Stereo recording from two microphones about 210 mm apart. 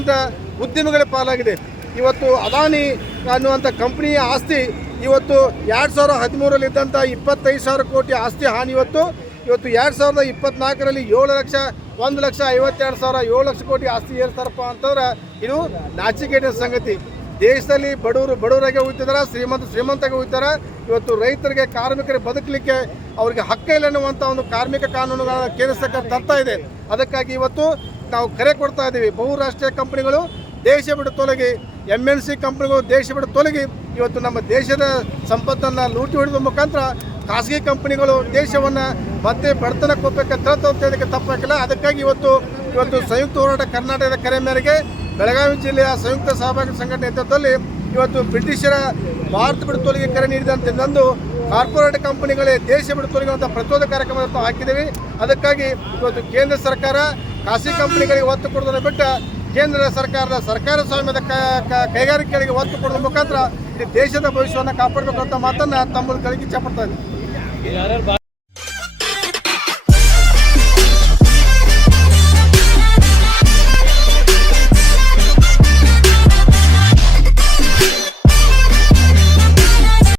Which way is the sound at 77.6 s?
Centre (ahead or behind).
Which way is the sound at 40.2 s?
5° left (ahead or behind).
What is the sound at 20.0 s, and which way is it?
Speech, 5° left (ahead or behind).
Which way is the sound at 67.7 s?
30° left (ahead or behind).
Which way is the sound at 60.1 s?
5° left (ahead or behind).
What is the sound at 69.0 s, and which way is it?
Music, centre (ahead or behind).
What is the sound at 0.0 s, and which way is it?
Speech, centre (ahead or behind).